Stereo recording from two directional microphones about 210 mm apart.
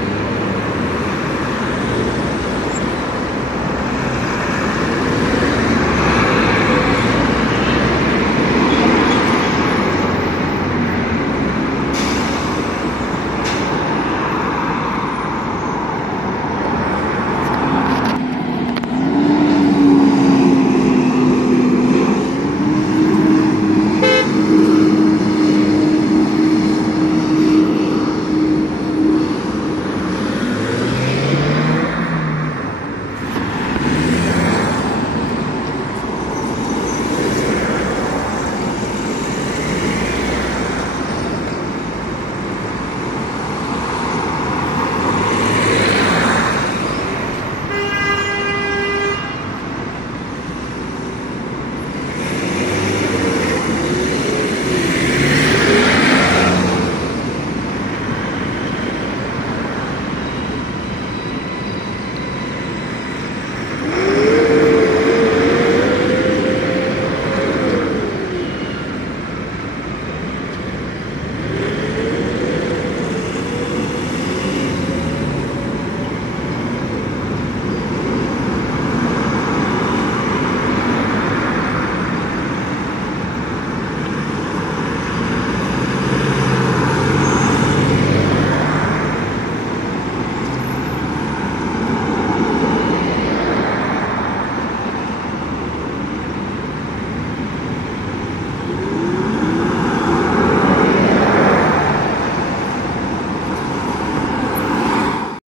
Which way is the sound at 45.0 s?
30° left (ahead or behind).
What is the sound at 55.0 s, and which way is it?
Vehicle, 50° left (ahead or behind).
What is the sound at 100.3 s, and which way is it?
Vehicle, 15° left (ahead or behind).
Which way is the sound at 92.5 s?
20° left (ahead or behind).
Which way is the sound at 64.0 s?
60° left (ahead or behind).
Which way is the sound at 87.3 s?
15° left (ahead or behind).